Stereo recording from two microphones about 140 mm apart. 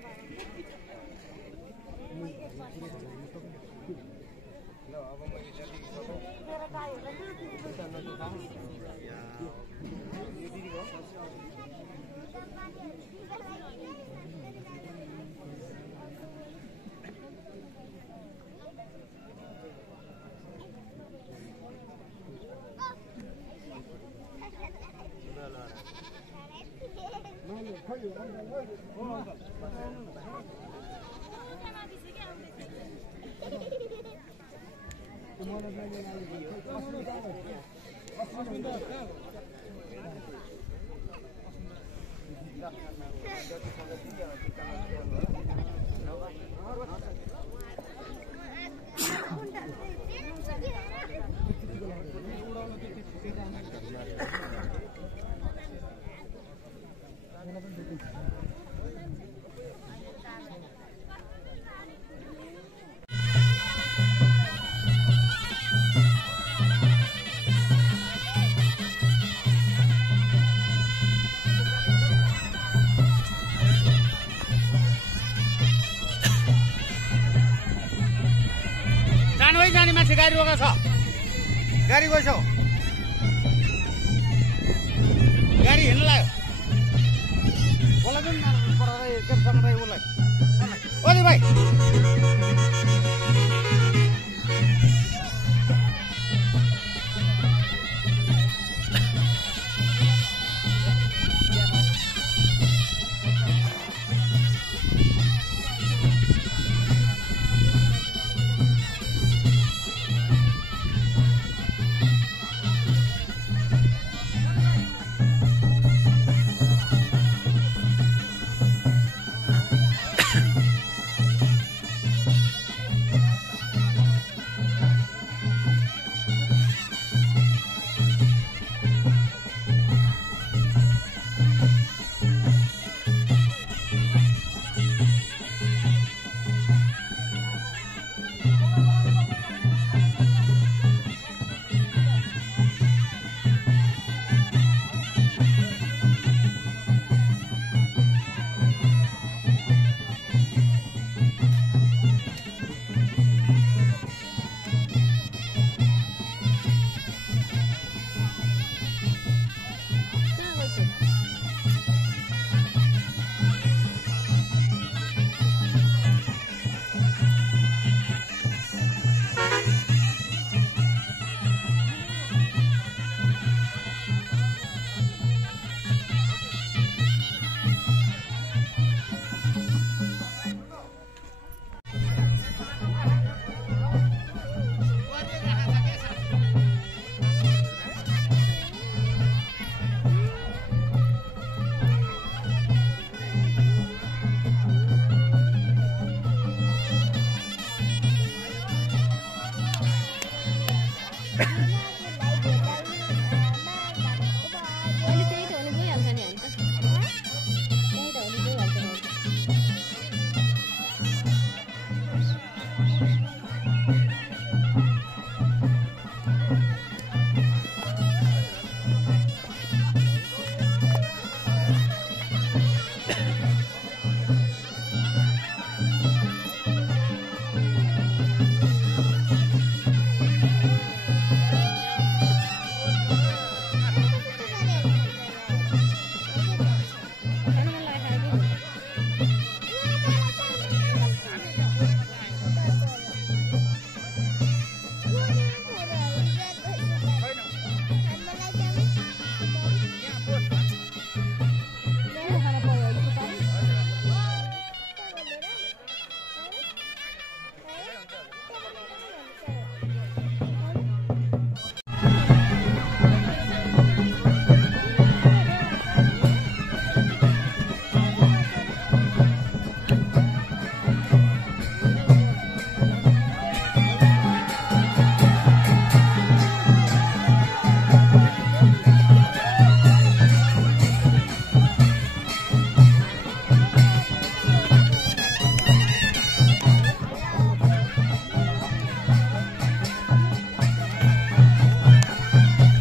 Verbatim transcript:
Yo, abang mau jadi foto. Kita nanti tahu. Ya. Ini di bawah. Sudahlah. Mana kayu? Oh, sama di sini ada. Kemana saja lagi? Asli dah. Asli dah. Jadi kalau tiga kita गाड़ी होगा सा गाड़ी को छो गाड़ी हिँड्न लाग्यो बोला जुन पर के सँग रै बोला ओली भाइ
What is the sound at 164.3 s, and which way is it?
Bagpipes, 30° left (ahead or behind).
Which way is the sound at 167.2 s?
10° left (ahead or behind).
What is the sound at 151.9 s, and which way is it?
Bagpipes, 5° left (ahead or behind).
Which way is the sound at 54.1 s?
15° left (ahead or behind).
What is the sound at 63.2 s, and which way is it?
Music, 10° right (ahead or behind).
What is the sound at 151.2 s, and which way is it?
Music, 5° left (ahead or behind).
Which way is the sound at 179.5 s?
30° left (ahead or behind).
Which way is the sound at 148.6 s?
10° left (ahead or behind).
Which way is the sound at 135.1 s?
10° left (ahead or behind).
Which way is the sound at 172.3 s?
5° left (ahead or behind).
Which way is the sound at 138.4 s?
10° left (ahead or behind).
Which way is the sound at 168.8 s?
20° left (ahead or behind).